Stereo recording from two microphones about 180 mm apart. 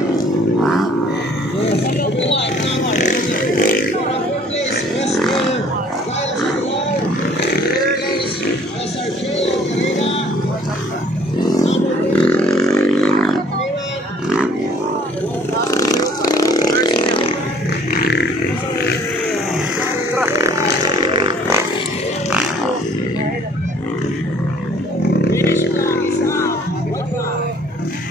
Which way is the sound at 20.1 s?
15° right (ahead or behind).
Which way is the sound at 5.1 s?
Centre (ahead or behind).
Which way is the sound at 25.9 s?
15° left (ahead or behind).